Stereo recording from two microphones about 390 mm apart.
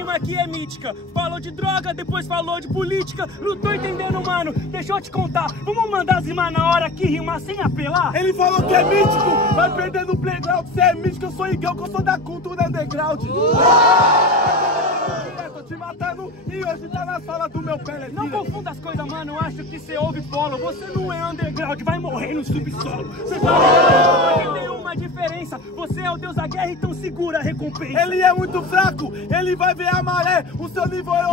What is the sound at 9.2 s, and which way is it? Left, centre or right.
Speech, right.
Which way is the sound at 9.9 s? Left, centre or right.
Centre.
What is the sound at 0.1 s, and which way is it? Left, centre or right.
Speech, centre.